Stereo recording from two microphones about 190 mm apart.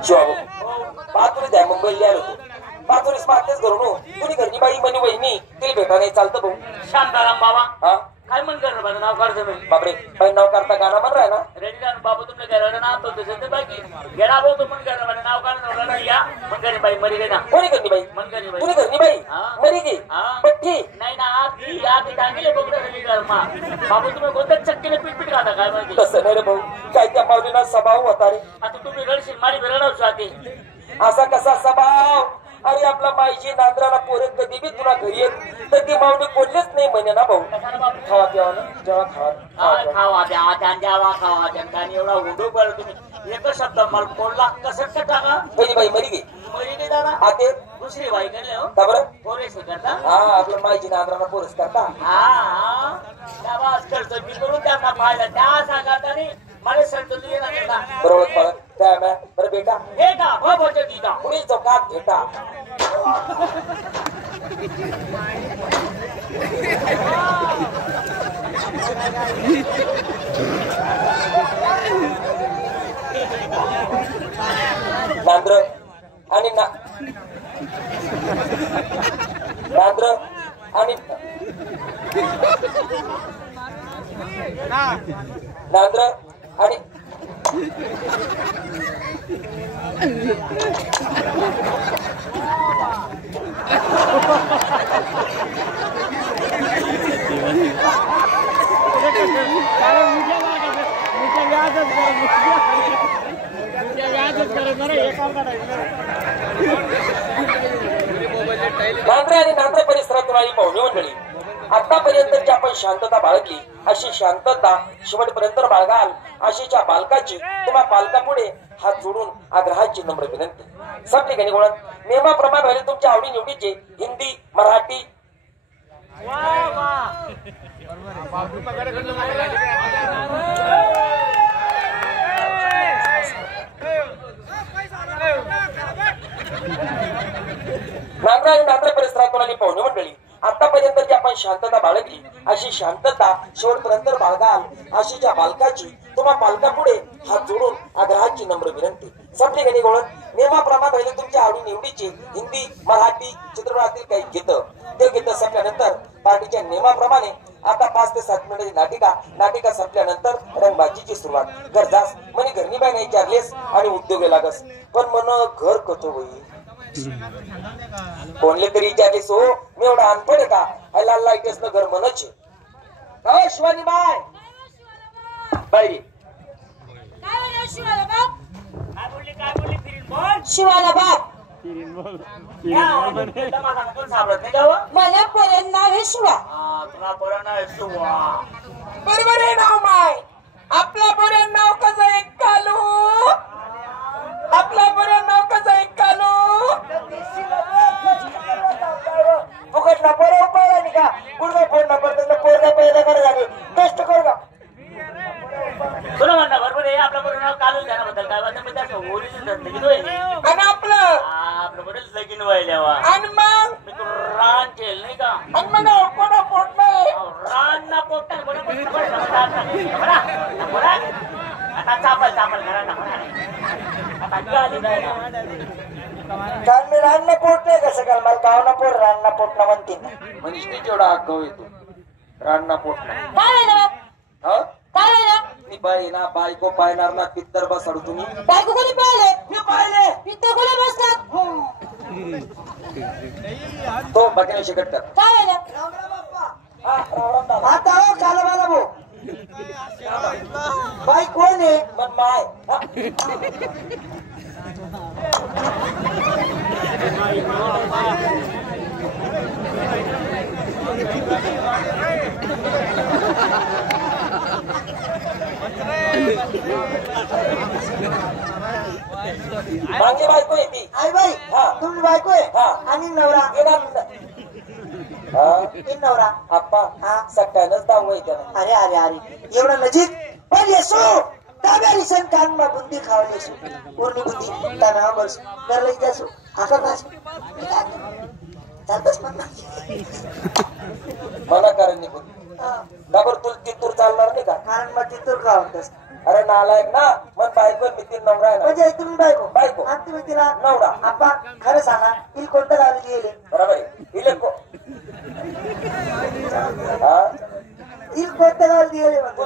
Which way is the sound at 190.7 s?
25° left (ahead or behind).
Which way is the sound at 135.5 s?
65° left (ahead or behind).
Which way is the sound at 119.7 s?
25° left (ahead or behind).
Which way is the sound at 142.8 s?
30° left (ahead or behind).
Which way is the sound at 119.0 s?
25° left (ahead or behind).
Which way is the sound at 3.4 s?
15° left (ahead or behind).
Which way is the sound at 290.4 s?
Centre (ahead or behind).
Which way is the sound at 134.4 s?
65° left (ahead or behind).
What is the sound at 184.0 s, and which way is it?
Speech, 15° left (ahead or behind).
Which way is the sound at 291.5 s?
15° left (ahead or behind).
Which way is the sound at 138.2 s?
25° left (ahead or behind).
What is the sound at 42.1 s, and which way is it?
Speech, 10° right (ahead or behind).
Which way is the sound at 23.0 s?
20° left (ahead or behind).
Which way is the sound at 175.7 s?
15° left (ahead or behind).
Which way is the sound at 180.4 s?
15° left (ahead or behind).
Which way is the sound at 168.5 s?
15° left (ahead or behind).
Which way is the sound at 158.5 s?
55° left (ahead or behind).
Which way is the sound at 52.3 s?
20° left (ahead or behind).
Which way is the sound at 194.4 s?
20° left (ahead or behind).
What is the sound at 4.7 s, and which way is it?
A woman's voice, 25° left (ahead or behind).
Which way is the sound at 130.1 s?
10° left (ahead or behind).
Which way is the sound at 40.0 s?
20° left (ahead or behind).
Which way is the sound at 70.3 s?
20° right (ahead or behind).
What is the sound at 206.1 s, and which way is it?
Chatter, 25° left (ahead or behind).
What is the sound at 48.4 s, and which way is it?
A man's voice, 20° left (ahead or behind).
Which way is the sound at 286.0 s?
60° left (ahead or behind).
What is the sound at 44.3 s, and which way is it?
A man's voice, 20° left (ahead or behind).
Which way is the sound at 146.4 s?
10° right (ahead or behind).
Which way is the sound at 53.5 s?
20° left (ahead or behind).